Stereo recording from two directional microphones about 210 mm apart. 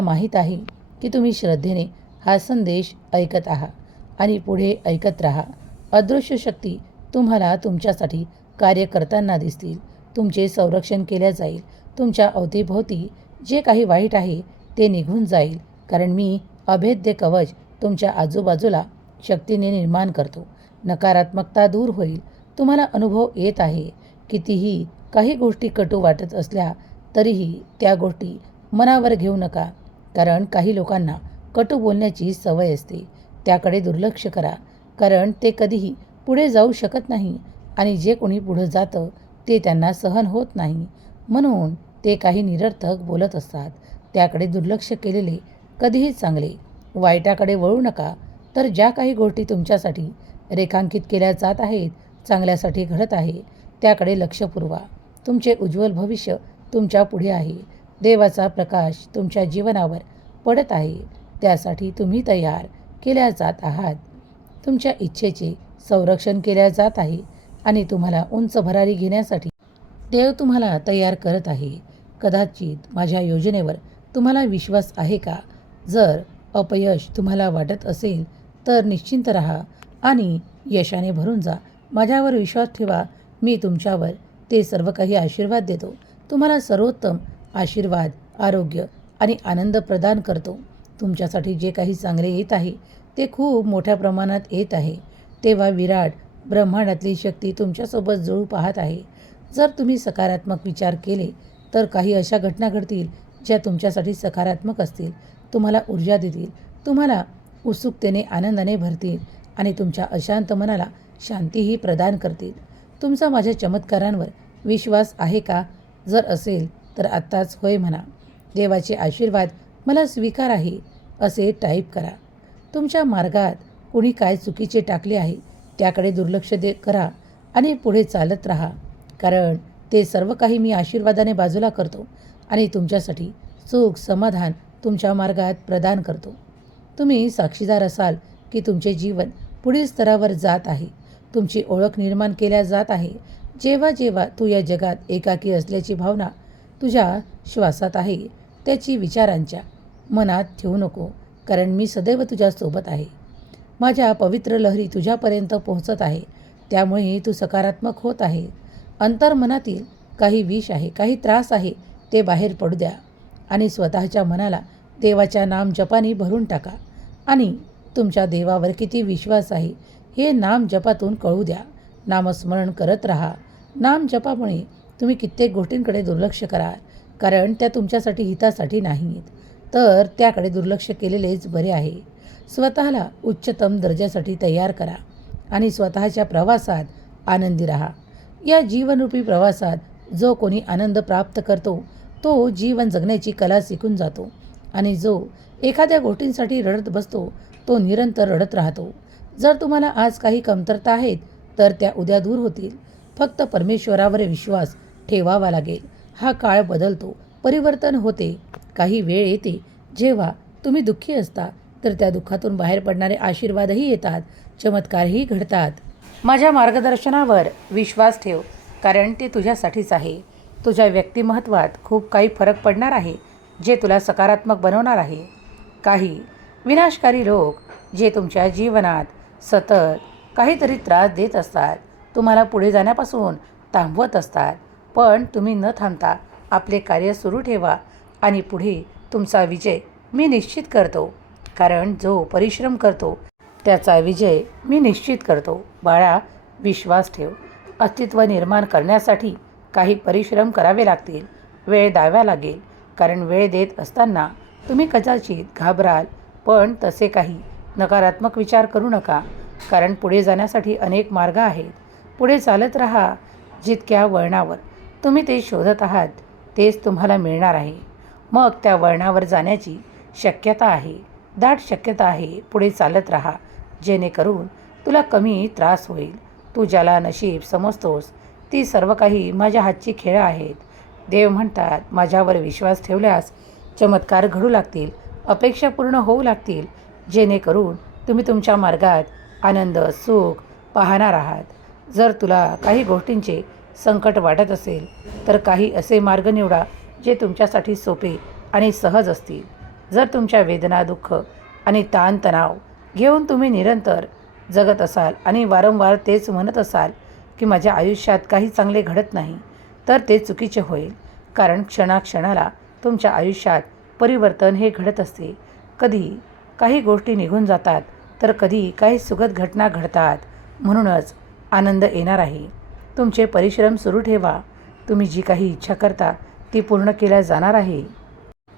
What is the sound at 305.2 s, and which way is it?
A woman's voice, 30° right (ahead or behind).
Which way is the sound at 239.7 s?
20° right (ahead or behind).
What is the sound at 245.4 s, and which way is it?
A woman's voice, 30° right (ahead or behind).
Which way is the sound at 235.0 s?
25° right (ahead or behind).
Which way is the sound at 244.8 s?
10° right (ahead or behind).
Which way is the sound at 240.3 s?
10° right (ahead or behind).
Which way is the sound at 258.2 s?
30° right (ahead or behind).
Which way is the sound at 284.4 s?
25° right (ahead or behind).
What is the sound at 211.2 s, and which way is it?
A woman's voice, 20° right (ahead or behind).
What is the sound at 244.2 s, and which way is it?
A woman's voice, 75° right (ahead or behind).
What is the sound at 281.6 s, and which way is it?
A woman's voice, 30° right (ahead or behind).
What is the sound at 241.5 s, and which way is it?
A woman's voice, 25° right (ahead or behind).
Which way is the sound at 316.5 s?
30° right (ahead or behind).